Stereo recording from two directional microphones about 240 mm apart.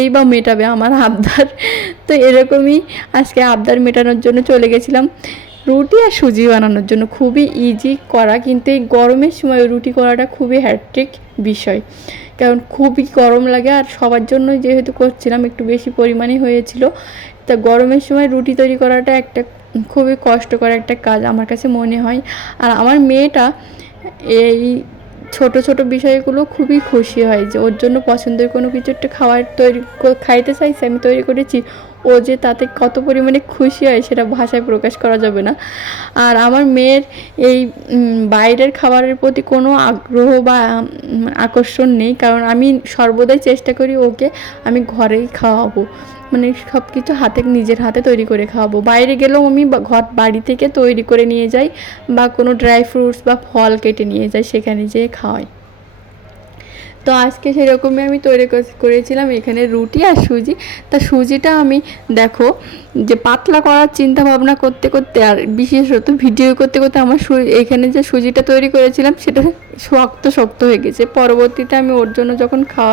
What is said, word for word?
এই বা মেটাবে আমার আবদার। তো এরকমই আজকে আবদার মেটানোর জন্য চলে গেছিলাম রুটি আর সুজি বানানোর জন্য। খুবই ইজি করা, কিন্তু এই গরমের সময় রুটি করাটা খুবই হ্যাট্রিক বিষয়, কারণ খুবই গরম লাগে। আর সবার জন্য যেহেতু করছিলাম একটু বেশি পরিমাণে হয়েছিল, তা গরমের সময় রুটি তৈরি করাটা একটা খুবই কষ্টকর একটা কাজ আমার কাছে মনে হয়। আর আমার মেয়েটা এই ছোট ছোট বিষয়গুলো খুবই খুশি হয় যে ওর জন্য পছন্দের কোনো কিছু একটা খাবার তৈরি খাইতে চাইছে, আমি তৈরি করেছি, ও যে তাতে কত পরিমাণে খুশি হয় সেটা ভাষায় প্রকাশ করা যাবে না। আর আমার মেয়ের এই বাইরের খাবারের প্রতি কোনো আগ্রহ বা আকর্ষণ নেই, কারণ আমি সর্বদাই চেষ্টা করি ওকে আমি ঘরেই খাওয়াবো, মানে সব কিছু হাতে নিজের হাতে তৈরি করে খাওয়াবো। বাইরে গেলেও আমি ঘর বাড়ি থেকে তৈরি করে নিয়ে যাই বা কোনো ড্রাই ফ্রুটস বা ফল কেটে নিয়ে যাই, সেখানে যেয়ে খাওয়াই। তো আজকে সেরকমই আমি তৈরি করেছিলাম এখানে রুটি আর সুজি। তা সুজিটা আমি দেখো যে পাতলা করার চিন্তা ভাবনা করতে করতে আর বিশেষত ভিডিও করতে করতে আমার এখানে যে সুজিটা তৈরি করেছিলাম সেটা শক্ত শক্ত হয়ে গেছে। পরবর্তীতে আমি ওর জন্য যখন খাওয়া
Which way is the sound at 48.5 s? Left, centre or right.
Right.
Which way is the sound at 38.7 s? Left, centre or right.
Right.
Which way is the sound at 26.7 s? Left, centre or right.
Right.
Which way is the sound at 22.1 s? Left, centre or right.
Right.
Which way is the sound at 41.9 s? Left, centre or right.
Right.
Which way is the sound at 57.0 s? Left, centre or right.
Right.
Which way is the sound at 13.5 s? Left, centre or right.
Right.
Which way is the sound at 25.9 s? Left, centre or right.
Right.